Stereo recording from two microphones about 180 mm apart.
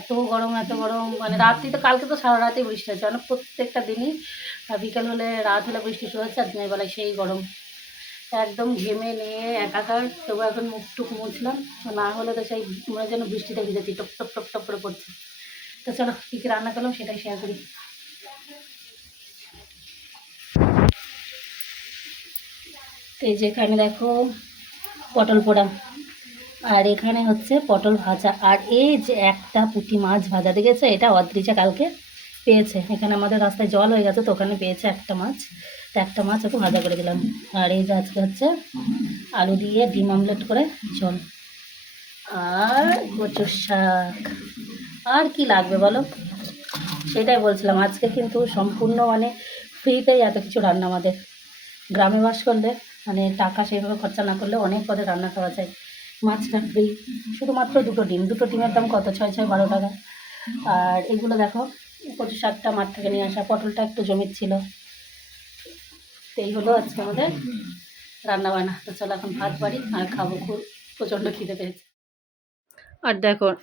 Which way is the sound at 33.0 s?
40° right (ahead or behind).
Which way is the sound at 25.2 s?
30° right (ahead or behind).